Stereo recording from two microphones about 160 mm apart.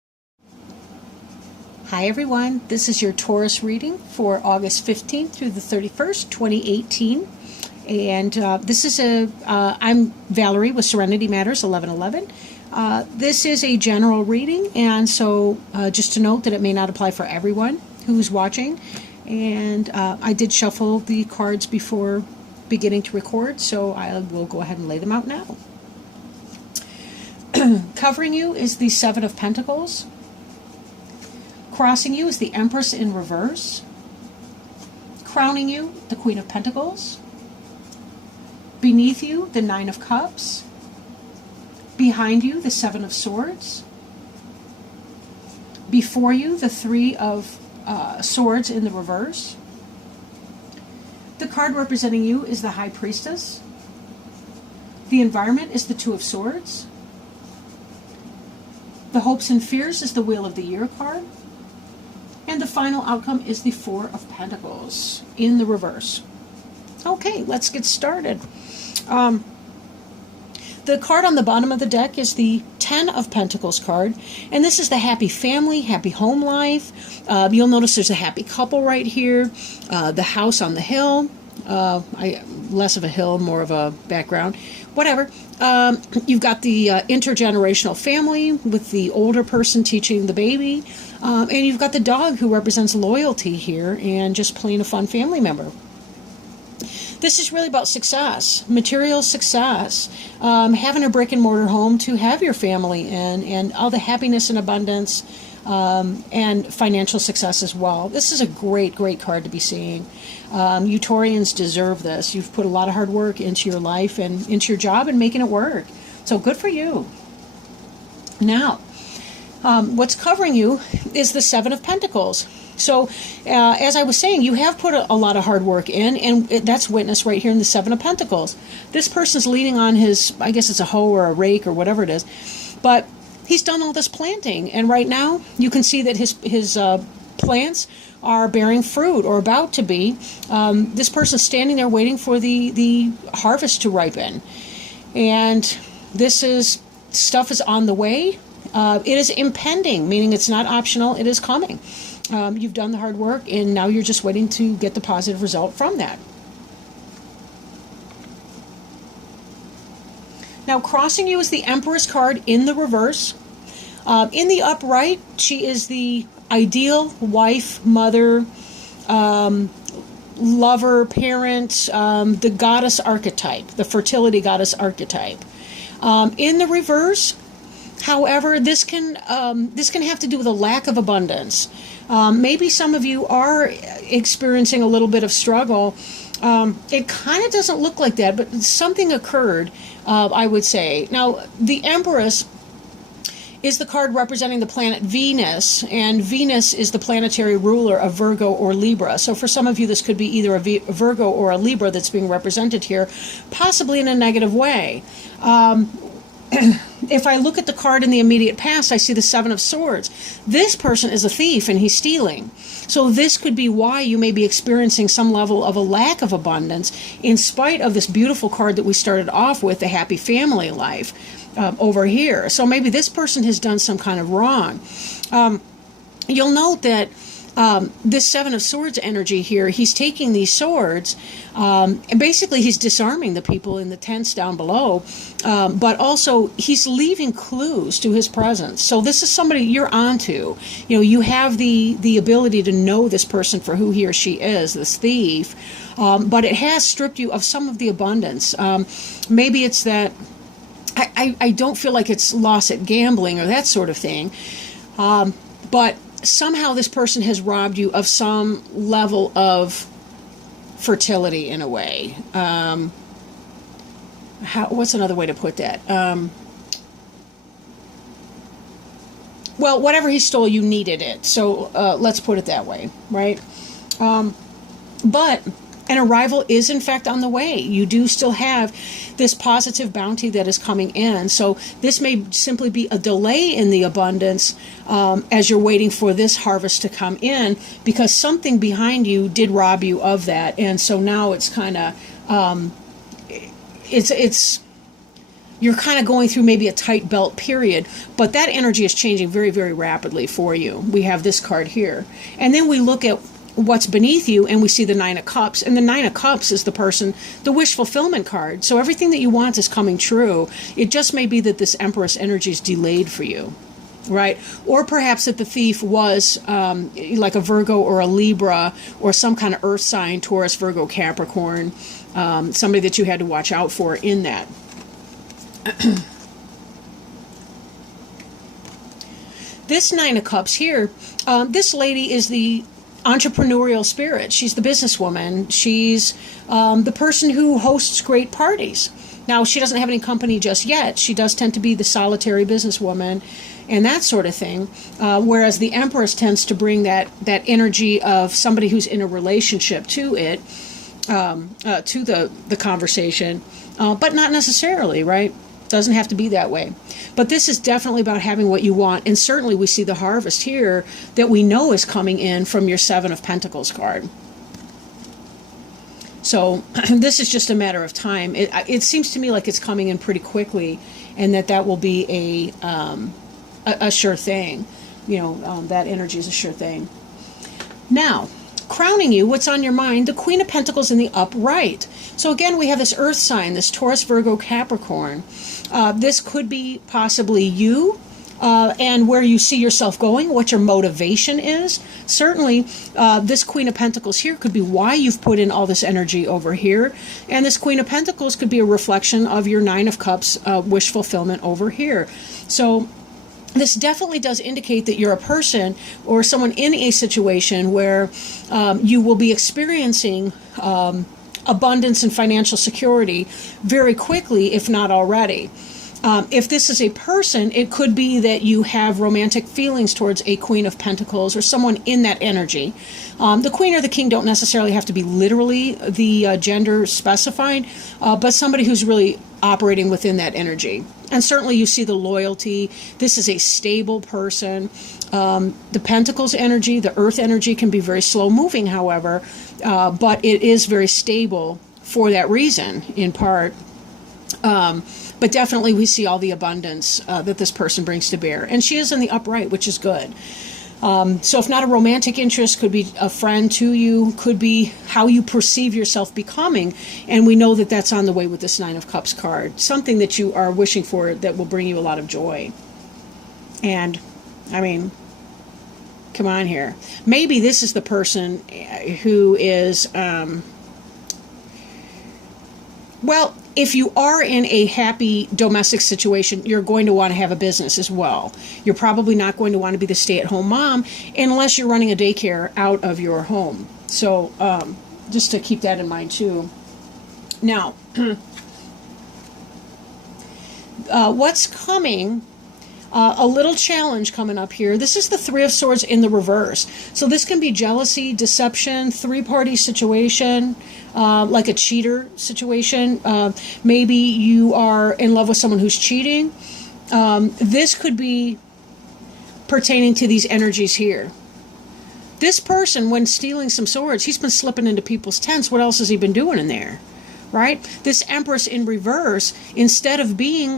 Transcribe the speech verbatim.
Hi everyone, this is your Taurus reading for August fifteenth through the thirty-first, twenty eighteen. And uh, this is a, uh, I'm Valerie with Serenity Matters eleven eleven. Uh, this is a general reading, and so uh, just to note that it may not apply for everyone who's watching. And uh, I did shuffle the cards before beginning to record, so I will go ahead and lay them out now. Covering you is the Seven of Pentacles. Crossing you is the Empress in reverse. Crowning you, the Queen of Pentacles. Beneath you, the Nine of Cups. Behind you, the Seven of Swords. Before you, the Three of uh, Swords in the reverse. The card representing you is the High Priestess. The environment is the Two of Swords. The Hopes and Fears is the Wheel of the Year card. And the final outcome is the Four of Pentacles in the reverse. Okay, let's get started. Um, the card on the bottom of the deck is the Ten of Pentacles card. And this is the happy family, happy home life. Uh, you'll notice there's a happy couple right here. Uh, the house on the hill. Uh, I, less of a hill, more of a background. Whatever. Um, you've got the uh, intergenerational family with the older person teaching the baby. Um, and you've got the dog who represents loyalty here and just plain a fun family member. This is really about success, material success, um, having a brick and mortar home to have your family in, and all the happiness and abundance um, and financial success as well. This is a great, great card to be seeing. Um, you Taurians deserve this. You've put a lot of hard work into your life and into your job and making it work. So good for you. Now, um, what's covering you is the Seven of Pentacles. So, uh, as I was saying, you have put a, a lot of hard work in, and it, that's witnessed right here in the Seven of Pentacles. This person's leaning on his, I guess it's a hoe or a rake or whatever it is, but he's done all this planting, and right now you can see that his, his uh, plants are bearing fruit or about to be. Um, this person's standing there waiting for the, the harvest to ripen, and this is, stuff is on the way. Uh, it is impending, meaning it's not optional, it is coming. Um, you've done the hard work, and now you're just waiting to get the positive result from that. Now, crossing you is the Empress card in the reverse. Uh, in the upright, she is the ideal wife, mother, um, lover, parent, um, the goddess archetype, the fertility goddess archetype. Um, in the reverse, however, this can um, this can have to do with a lack of abundance. Um, maybe some of you are experiencing a little bit of struggle. Um, it kind of doesn't look like that, but something occurred, uh, I would say. Now, the Empress is the card representing the planet Venus, and Venus is the planetary ruler of Virgo or Libra. So for some of you, this could be either a, v a Virgo or a Libra that's being represented here, possibly in a negative way. Um, If I look at the card in the immediate past, I see the Seven of Swords. This person is a thief and he's stealing. So this could be why you may be experiencing some level of a lack of abundance in spite of this beautiful card that we started off with, the happy family life uh, over here. So maybe this person has done some kind of wrong. Um, you'll note that Um, this Seven of Swords energy here, he's taking these swords, um, and basically he's disarming the people in the tents down below, um, but also he's leaving clues to his presence. So this is somebody you're onto. You know, you have the, the ability to know this person for who he or she is, this thief, um, but it has stripped you of some of the abundance. Um, maybe it's that, I, I, I don't feel like it's loss at gambling or that sort of thing, um, but somehow this person has robbed you of some level of fertility in a way. Um, how, what's another way to put that? Um, well, whatever he stole, you needed it. So uh, let's put it that way, right? Um, but an arrival is, in fact, on the way. You do still have this positive bounty that is coming in. So this may simply be a delay in the abundance um, as you're waiting for this harvest to come in, because something behind you did rob you of that. And so now it's kind of, um, it's, it's, you're kind of going through maybe a tight belt period, but that energy is changing very, very rapidly for you. We have this card here. And then we look at what's beneath you, and we see the Nine of Cups, and the Nine of Cups is the person, the wish fulfillment card. So everything that you want is coming true. It just may be that this Empress energy is delayed for you, right? Or perhaps that the thief was um, like a Virgo or a Libra or some kind of earth sign, Taurus, Virgo, Capricorn, um, somebody that you had to watch out for in that. This Nine of Cups here, um, this lady is the entrepreneurial spirit. She's the businesswoman. She's um, the person who hosts great parties. Now, she doesn't have any company just yet. She does tend to be the solitary businesswoman and that sort of thing. Uh, whereas the Empress tends to bring that that energy of somebody who's in a relationship to it, um, uh, to the, the conversation, uh, but not necessarily, right? Doesn't have to be that way. But this is definitely about having what you want. And certainly we see the harvest here that we know is coming in from your Seven of Pentacles card. So this is just a matter of time. It, it seems to me like it's coming in pretty quickly, and that that will be a, um, a, a sure thing. You know, um, that energy is a sure thing. Now, crowning you, what's on your mind? The Queen of Pentacles in the upright. So again, we have this earth sign, this Taurus, Virgo, Capricorn. Uh, this could be possibly you, uh, and where you see yourself going, what your motivation is. Certainly, uh, this Queen of Pentacles here could be why you've put in all this energy over here. And this Queen of Pentacles could be a reflection of your Nine of Cups uh, wish fulfillment over here. So this definitely does indicate that you're a person or someone in a situation where um, you will be experiencing um, abundance and financial security very quickly, if not already. Um, if this is a person, it could be that you have romantic feelings towards a Queen of Pentacles or someone in that energy. Um, the Queen or the King don't necessarily have to be literally the uh, gender specified, uh, but somebody who's really operating within that energy. And certainly you see the loyalty. This is a stable person. Um, the Pentacles energy, the Earth energy can be very slow moving, however, uh, but it is very stable for that reason, in part. Um, but definitely we see all the abundance uh, that this person brings to bear. And she is in the upright, which is good. Um, so if not a romantic interest, could be a friend to you, could be how you perceive yourself becoming. And we know that that's on the way with this Nine of Cups card. Something that you are wishing for that will bring you a lot of joy. And, I mean, come on here. Maybe this is the person who is, um, well, if you are in a happy domestic situation, you're going to want to have a business as well. You're probably not going to want to be the stay-at-home mom unless you're running a daycare out of your home. So um, just to keep that in mind too. Now, uh, what's coming? Uh, a little challenge coming up here. This is the Three of Swords in the reverse. So this can be jealousy, deception, three-party situation, uh, like a cheater situation. Uh, maybe you are in love with someone who's cheating. Um, this could be pertaining to these energies here. This person, when stealing some swords, he's been slipping into people's tents. What else has he been doing in there? Right? This Empress in reverse, instead of being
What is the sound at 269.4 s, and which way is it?
Speech, 45° left (ahead or behind).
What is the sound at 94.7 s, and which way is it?
Speech, 45° left (ahead or behind).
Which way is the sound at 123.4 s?
55° left (ahead or behind).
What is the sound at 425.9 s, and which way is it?
Speech, 50° left (ahead or behind).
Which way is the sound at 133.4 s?
45° left (ahead or behind).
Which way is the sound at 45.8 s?
55° left (ahead or behind).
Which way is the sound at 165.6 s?
45° left (ahead or behind).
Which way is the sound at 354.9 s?
65° left (ahead or behind).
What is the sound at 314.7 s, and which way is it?
Speech, 55° left (ahead or behind).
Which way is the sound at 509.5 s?
55° left (ahead or behind).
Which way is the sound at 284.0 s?
50° left (ahead or behind).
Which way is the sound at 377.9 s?
50° left (ahead or behind).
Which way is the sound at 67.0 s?
50° left (ahead or behind).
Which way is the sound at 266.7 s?
45° left (ahead or behind).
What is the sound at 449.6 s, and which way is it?
Speech, 50° left (ahead or behind).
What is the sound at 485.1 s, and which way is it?
Speech, 50° left (ahead or behind).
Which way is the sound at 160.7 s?
55° left (ahead or behind).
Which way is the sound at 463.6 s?
60° left (ahead or behind).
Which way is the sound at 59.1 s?
50° left (ahead or behind).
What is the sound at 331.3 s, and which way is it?
Speech, 50° left (ahead or behind).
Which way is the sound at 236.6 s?
45° left (ahead or behind).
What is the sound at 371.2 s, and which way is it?
Speech, 50° left (ahead or behind).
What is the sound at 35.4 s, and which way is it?
A woman's voice, 50° left (ahead or behind).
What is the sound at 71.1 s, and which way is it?
A woman's voice, 45° left (ahead or behind).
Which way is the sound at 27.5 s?
55° left (ahead or behind).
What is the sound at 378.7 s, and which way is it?
Speech, 55° left (ahead or behind).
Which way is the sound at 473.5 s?
45° left (ahead or behind).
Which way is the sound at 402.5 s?
60° left (ahead or behind).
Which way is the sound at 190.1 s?
50° left (ahead or behind).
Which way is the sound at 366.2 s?
60° left (ahead or behind).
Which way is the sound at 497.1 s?
55° left (ahead or behind).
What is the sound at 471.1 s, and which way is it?
Tick, 50° left (ahead or behind).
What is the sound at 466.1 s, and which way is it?
Speech, 50° left (ahead or behind).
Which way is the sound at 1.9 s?
50° left (ahead or behind).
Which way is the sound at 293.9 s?
55° left (ahead or behind).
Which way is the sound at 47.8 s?
55° left (ahead or behind).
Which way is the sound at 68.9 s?
55° left (ahead or behind).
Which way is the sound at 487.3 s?
60° left (ahead or behind).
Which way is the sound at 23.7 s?
65° left (ahead or behind).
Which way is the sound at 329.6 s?
50° left (ahead or behind).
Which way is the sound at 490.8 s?
55° left (ahead or behind).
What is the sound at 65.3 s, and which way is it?
A woman's voice, 60° left (ahead or behind).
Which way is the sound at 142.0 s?
50° left (ahead or behind).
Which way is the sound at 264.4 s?
50° left (ahead or behind).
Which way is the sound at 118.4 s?
40° left (ahead or behind).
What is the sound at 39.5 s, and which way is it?
A woman's voice, 55° left (ahead or behind).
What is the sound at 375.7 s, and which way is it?
Speech, 55° left (ahead or behind).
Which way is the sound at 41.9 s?
55° left (ahead or behind).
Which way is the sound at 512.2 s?
50° left (ahead or behind).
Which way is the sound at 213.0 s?
50° left (ahead or behind).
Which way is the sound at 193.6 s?
45° left (ahead or behind).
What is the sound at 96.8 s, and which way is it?
Speech, 45° left (ahead or behind).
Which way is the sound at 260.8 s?
45° left (ahead or behind).